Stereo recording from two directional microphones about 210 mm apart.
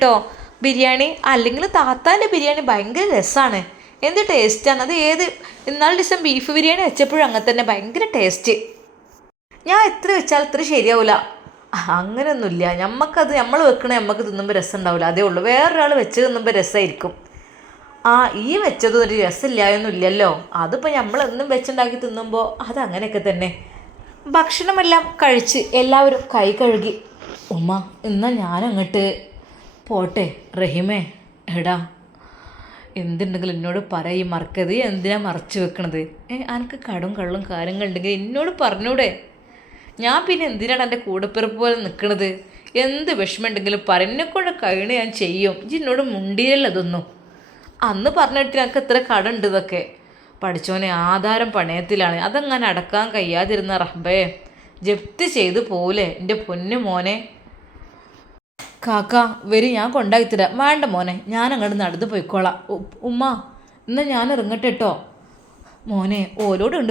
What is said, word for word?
കേട്ടോ ബിരിയാണി. അല്ലെങ്കിൽ താത്താൻ്റെ ബിരിയാണി ഭയങ്കര രസമാണ്, എന്ത് ടേസ്റ്റാണ് അത്. ഏത് ഇന്നാൾ ദിവസം ബീഫ് ബിരിയാണി വെച്ചപ്പോഴും അങ്ങനെ തന്നെ ഭയങ്കര ടേസ്റ്റ്. ഞാൻ എത്ര വെച്ചാൽ അത്ര ശരിയാവില്ല. അങ്ങനെയൊന്നുമില്ല, നമുക്കത് നമ്മൾ വെക്കണേ നമുക്ക് തിന്നുമ്പോൾ രസം ഉണ്ടാവില്ല, അതേ ഉള്ളൂ. വേറൊരാൾ വെച്ച് തിന്നുമ്പോൾ രസമായിരിക്കും. ആ ഈ വെച്ചതും ഒരു രസമില്ലായൊന്നും ഇല്ലല്ലോ, അതിപ്പോൾ നമ്മളെന്നും വെച്ചുണ്ടാക്കി തിന്നുമ്പോൾ അതങ്ങനെയൊക്കെ തന്നെ. ഭക്ഷണമെല്ലാം കഴിച്ച് എല്ലാവരും കൈ കഴുകി. ഉമ്മ എന്നാൽ ഞാനങ്ങോട്ട് പോട്ടെ. റഹീമേ എടാ എന്തുണ്ടെങ്കിലും എന്നോട് പറയും, മറക്കത് എന്തിനാ മറച്ചു വെക്കണത്? ഏ എനിക്ക് കടും കള്ളും കാര്യങ്ങളുണ്ടെങ്കിൽ എന്നോട് പറഞ്ഞൂടെ? ഞാൻ പിന്നെ എന്തിനാണ് എൻ്റെ കൂടെപ്പിറപ്പ് പോലെ നിൽക്കണത്? എന്ത് വിഷമമുണ്ടെങ്കിലും പറഞ്ഞെക്കൊണ്ട് കഴിയണ ഞാൻ ചെയ്യും. എന്നോട് മുണ്ടിയല്ലോ അതൊന്നും. അന്ന് പറഞ്ഞിട്ട് ഞങ്ങൾക്ക് എത്ര കടുണ്ട് ഇതൊക്കെ. പഠിച്ചോനെ ആധാരം പണയത്തിലാണ്, അതങ്ങനെ അടക്കാൻ കഴിയാതിരുന്ന റബ്ബേ ജപ്തി ചെയ്തു പോലെ എൻ്റെ പൊന്നു മോനെ. കാക്ക വരും, ഞാൻ കൊണ്ടാക്കിത്തരാം. വേണ്ട മോനെ, ഞാൻ അങ്ങോട്ട് നടന്നു പോയിക്കോളാം. ഉമ്മ എന്നാൽ ഞാൻ ഇറങ്ങട്ടെ കേട്ടോ മോനെ. ഓരോടുണ്ട്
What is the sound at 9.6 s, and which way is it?
A woman's voice, centre (ahead or behind).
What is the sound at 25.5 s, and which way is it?
A woman's voice, 10° left (ahead or behind).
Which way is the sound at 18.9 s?
20° right (ahead or behind).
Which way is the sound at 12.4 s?
25° right (ahead or behind).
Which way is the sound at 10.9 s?
25° right (ahead or behind).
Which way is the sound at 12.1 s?
Centre (ahead or behind).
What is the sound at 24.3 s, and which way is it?
A woman's voice, centre (ahead or behind).